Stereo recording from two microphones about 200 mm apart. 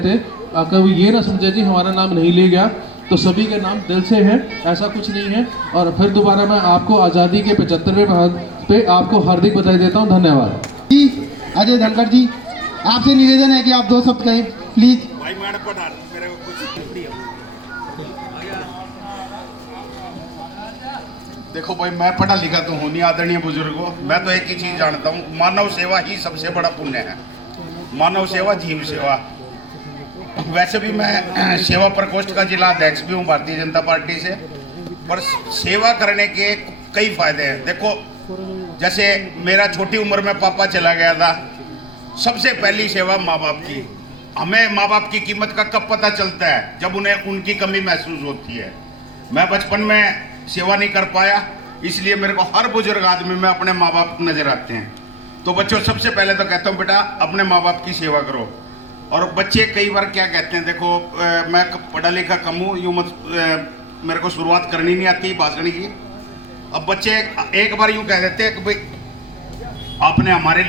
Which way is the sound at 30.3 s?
30° right (ahead or behind).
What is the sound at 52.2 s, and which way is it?
A man's voice, 35° right (ahead or behind).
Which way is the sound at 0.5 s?
30° right (ahead or behind).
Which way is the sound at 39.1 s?
30° right (ahead or behind).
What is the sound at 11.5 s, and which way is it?
A man's voice, 30° right (ahead or behind).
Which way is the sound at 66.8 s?
5° right (ahead or behind).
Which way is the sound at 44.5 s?
Centre (ahead or behind).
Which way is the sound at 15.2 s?
40° left (ahead or behind).